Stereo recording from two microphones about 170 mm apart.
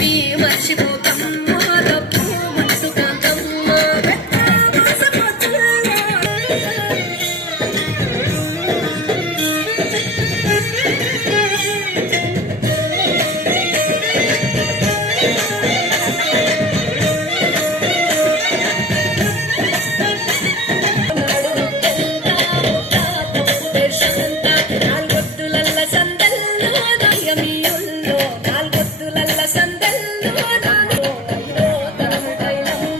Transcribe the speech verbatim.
సందల్లో నాలుగొత్తులల్ల సందల్లో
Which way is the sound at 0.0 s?
90° left.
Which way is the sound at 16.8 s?
35° right (ahead or behind).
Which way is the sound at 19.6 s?
40° right (ahead or behind).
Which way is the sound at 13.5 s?
55° right (ahead or behind).